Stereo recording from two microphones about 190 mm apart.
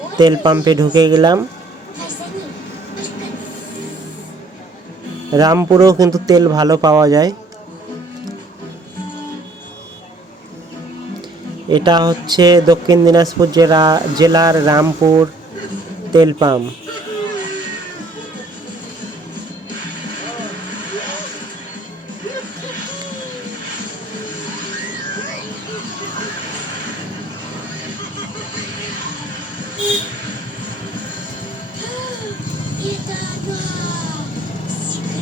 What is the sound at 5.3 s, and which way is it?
Speech, 20° right (ahead or behind).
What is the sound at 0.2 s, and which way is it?
Speech, 20° right (ahead or behind).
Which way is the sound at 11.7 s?
25° right (ahead or behind).